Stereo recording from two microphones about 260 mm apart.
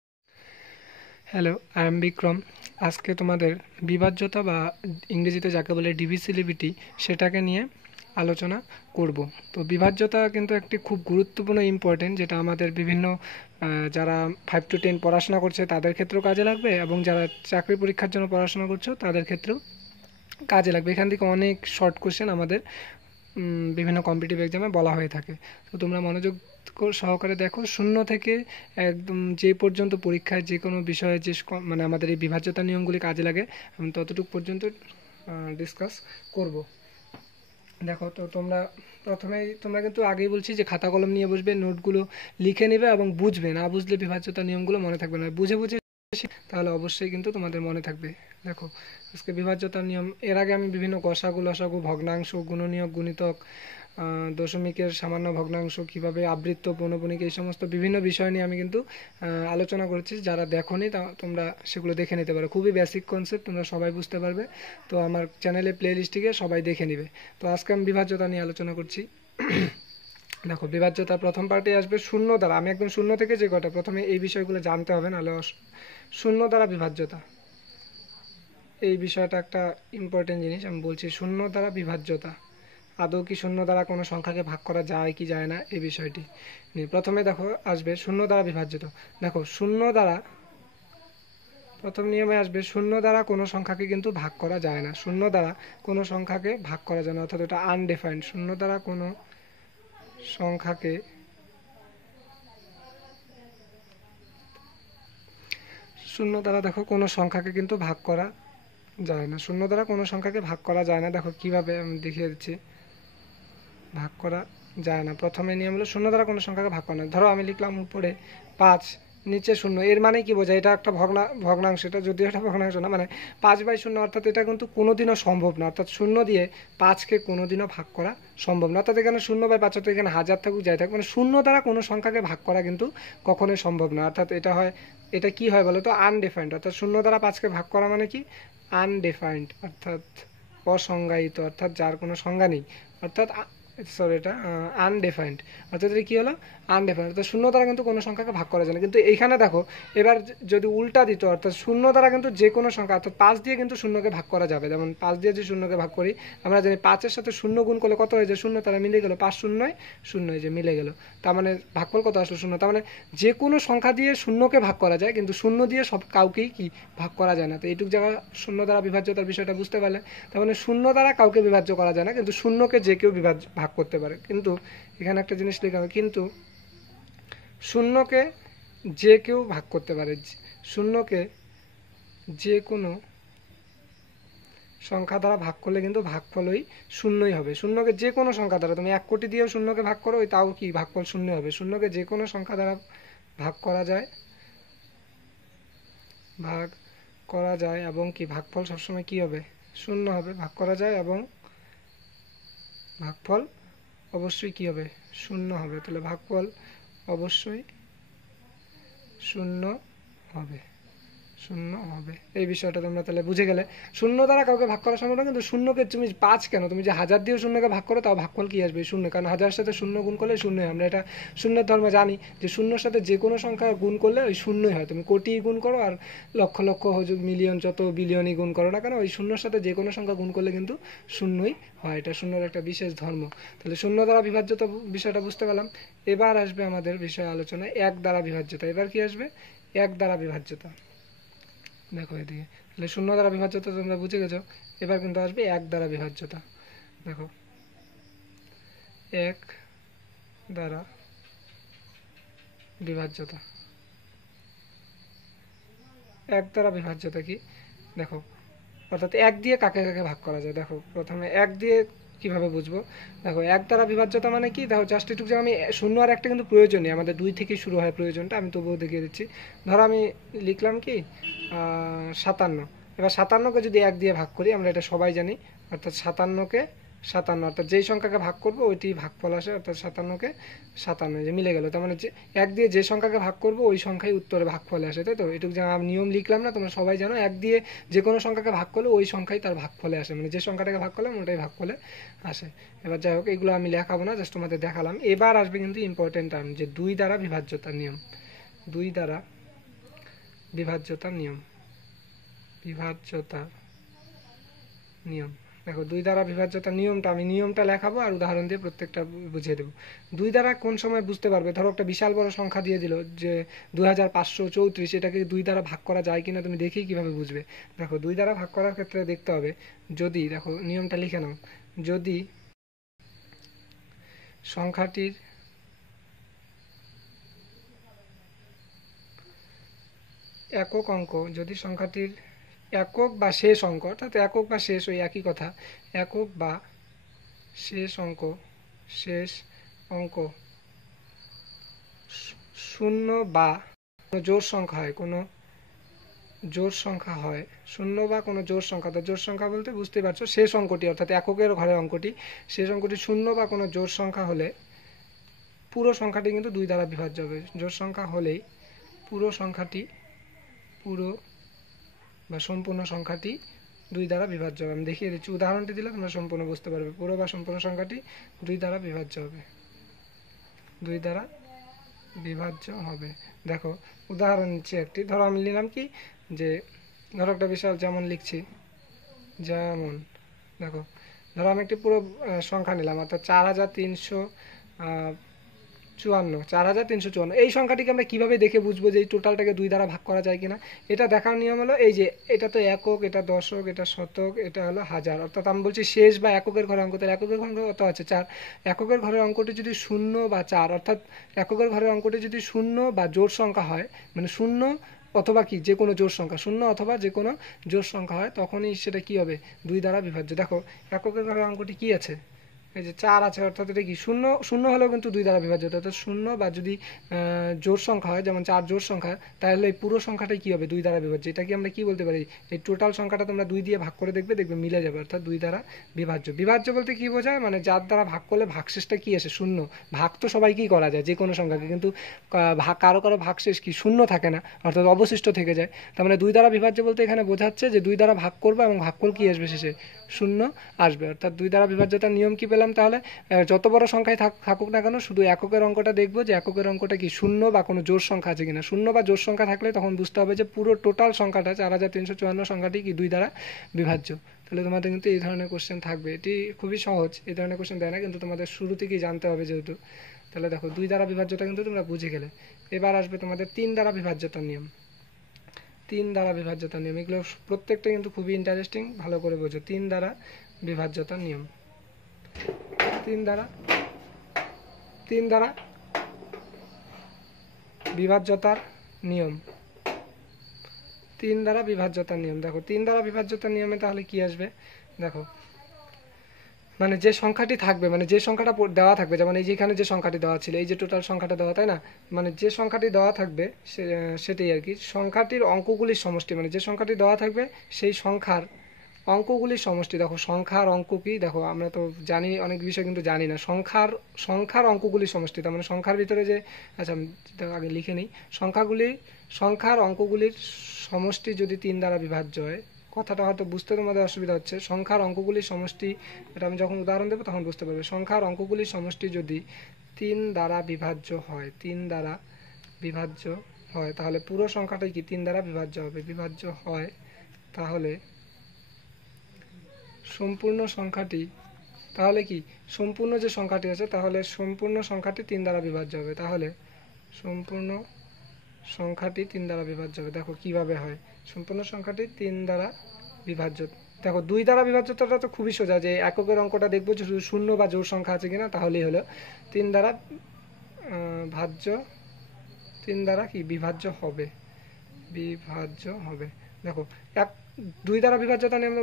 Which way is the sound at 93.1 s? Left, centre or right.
Left.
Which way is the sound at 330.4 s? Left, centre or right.
Left.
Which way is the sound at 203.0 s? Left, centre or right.
Left.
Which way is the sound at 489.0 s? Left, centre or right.
Left.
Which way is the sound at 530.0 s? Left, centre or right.
Left.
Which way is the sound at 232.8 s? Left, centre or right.
Left.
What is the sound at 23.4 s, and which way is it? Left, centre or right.
Speech, left.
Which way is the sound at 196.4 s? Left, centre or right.
Left.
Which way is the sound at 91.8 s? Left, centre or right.
Left.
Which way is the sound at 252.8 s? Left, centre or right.
Left.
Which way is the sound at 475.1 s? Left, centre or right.
Left.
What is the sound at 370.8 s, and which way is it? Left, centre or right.
Speech, left.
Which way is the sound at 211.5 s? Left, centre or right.
Left.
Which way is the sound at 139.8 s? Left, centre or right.
Left.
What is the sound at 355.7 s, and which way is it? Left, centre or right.
Speech, left.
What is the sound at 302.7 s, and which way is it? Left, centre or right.
Speech, left.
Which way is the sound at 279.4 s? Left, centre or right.
Left.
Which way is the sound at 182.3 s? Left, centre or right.
Left.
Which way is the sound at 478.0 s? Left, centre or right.
Left.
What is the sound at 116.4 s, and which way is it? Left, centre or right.
Speech, left.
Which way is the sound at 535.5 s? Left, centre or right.
Left.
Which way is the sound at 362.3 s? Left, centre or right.
Left.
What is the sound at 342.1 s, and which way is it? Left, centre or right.
Speech, left.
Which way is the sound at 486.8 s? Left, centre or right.
Left.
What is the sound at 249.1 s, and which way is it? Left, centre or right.
Speech, left.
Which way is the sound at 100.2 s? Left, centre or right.
Left.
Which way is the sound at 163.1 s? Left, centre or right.
Left.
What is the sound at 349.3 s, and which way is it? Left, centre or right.
Speech, left.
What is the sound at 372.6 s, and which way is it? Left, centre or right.
Speech, left.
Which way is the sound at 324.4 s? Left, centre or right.
Left.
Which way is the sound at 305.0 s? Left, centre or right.
Left.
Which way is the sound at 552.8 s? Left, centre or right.
Left.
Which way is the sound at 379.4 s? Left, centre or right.
Left.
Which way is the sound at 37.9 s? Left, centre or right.
Left.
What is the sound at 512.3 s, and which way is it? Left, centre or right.
Speech, left.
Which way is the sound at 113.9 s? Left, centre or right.
Left.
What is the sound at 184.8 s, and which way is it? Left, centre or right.
Speech, left.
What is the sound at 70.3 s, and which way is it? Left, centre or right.
Speech, left.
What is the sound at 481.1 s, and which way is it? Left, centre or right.
Speech, left.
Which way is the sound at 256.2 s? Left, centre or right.
Left.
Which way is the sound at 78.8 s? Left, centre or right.
Left.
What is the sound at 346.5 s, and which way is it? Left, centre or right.
Speech, left.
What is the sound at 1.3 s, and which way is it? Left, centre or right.
Speech, left.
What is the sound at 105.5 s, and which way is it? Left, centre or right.
Speech, left.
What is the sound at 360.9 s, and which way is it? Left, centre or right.
Speech, left.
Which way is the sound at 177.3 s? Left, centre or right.
Left.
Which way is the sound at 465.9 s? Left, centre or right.
Left.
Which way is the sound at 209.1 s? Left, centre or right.
Left.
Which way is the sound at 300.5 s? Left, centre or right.
Left.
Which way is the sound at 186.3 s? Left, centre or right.
Left.